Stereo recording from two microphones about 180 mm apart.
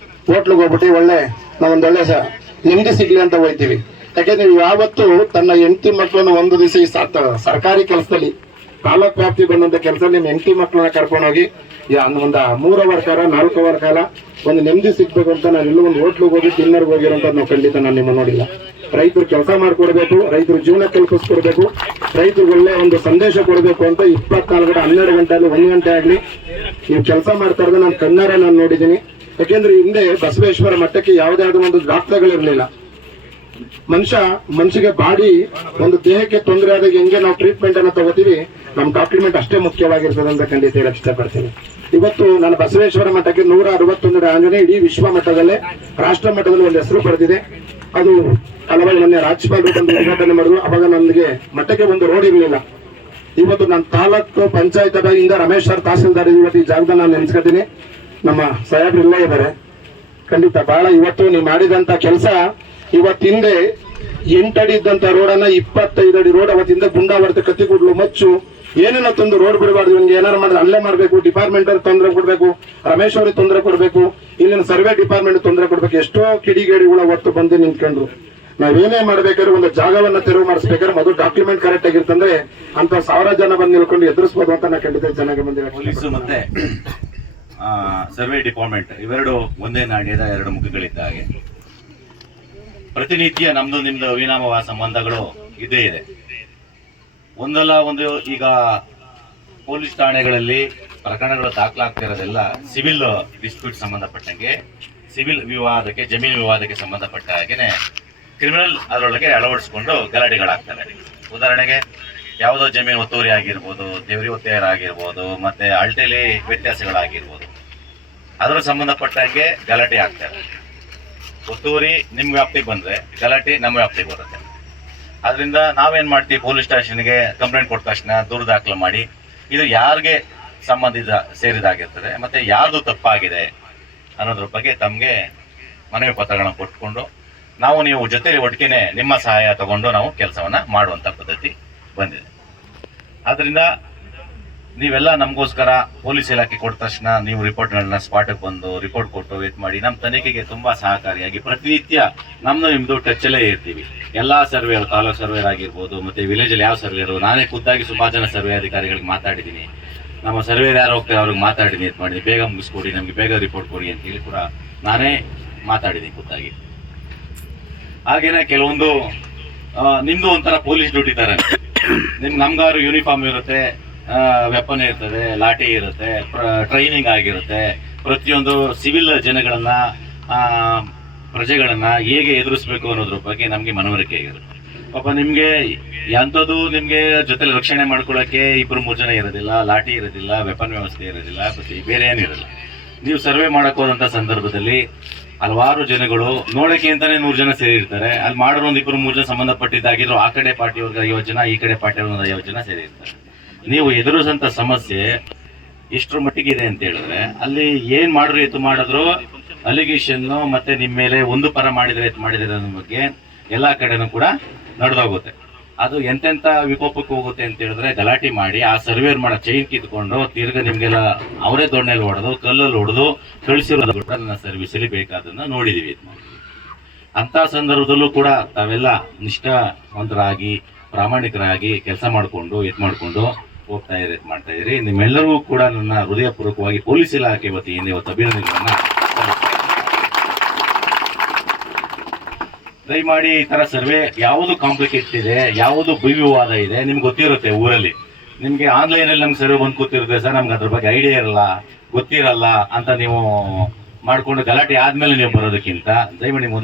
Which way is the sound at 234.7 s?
45° right (ahead or behind).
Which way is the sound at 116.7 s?
15° right (ahead or behind).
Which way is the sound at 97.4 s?
45° right (ahead or behind).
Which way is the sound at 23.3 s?
45° right (ahead or behind).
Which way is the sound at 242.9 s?
40° right (ahead or behind).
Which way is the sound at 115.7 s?
20° right (ahead or behind).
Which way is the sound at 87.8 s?
40° right (ahead or behind).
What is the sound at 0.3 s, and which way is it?
A man's voice, 60° right (ahead or behind).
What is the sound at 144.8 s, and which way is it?
A man's voice, 30° right (ahead or behind).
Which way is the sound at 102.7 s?
40° right (ahead or behind).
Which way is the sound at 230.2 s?
45° right (ahead or behind).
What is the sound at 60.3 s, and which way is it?
Speech, 60° right (ahead or behind).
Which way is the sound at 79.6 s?
50° right (ahead or behind).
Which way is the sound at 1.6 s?
55° right (ahead or behind).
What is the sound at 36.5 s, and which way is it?
A man's voice, 75° right (ahead or behind).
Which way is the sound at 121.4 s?
35° right (ahead or behind).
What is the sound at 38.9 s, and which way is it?
A man's voice, 50° right (ahead or behind).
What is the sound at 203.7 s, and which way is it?
A man's voice, 40° right (ahead or behind).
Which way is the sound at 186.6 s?
45° right (ahead or behind).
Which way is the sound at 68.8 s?
70° right (ahead or behind).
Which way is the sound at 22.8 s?
50° right (ahead or behind).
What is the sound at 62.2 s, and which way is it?
A man's voice, 65° right (ahead or behind).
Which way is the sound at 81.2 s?
75° right (ahead or behind).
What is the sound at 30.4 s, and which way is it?
A man's voice, 75° right (ahead or behind).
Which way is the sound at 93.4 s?
40° right (ahead or behind).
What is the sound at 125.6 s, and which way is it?
A man's voice, 25° right (ahead or behind).